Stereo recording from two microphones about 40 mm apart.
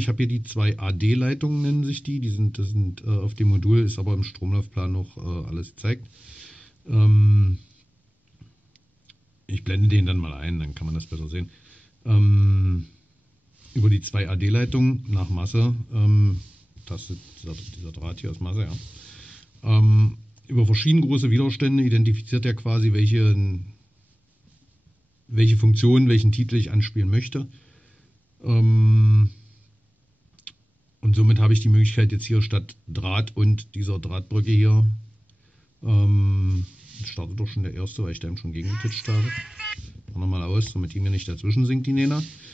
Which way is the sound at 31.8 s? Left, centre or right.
Left.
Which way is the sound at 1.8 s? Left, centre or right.
Left.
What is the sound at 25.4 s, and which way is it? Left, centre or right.
Speech, left.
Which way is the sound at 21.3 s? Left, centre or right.
Left.